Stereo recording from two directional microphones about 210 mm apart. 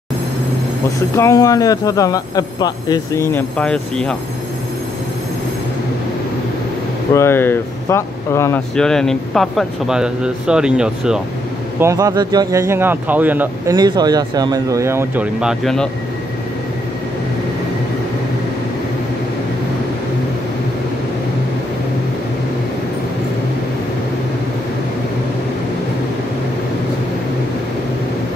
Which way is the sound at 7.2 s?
10° left (ahead or behind).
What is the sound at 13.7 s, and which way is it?
Speech, 20° right (ahead or behind).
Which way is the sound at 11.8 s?
15° right (ahead or behind).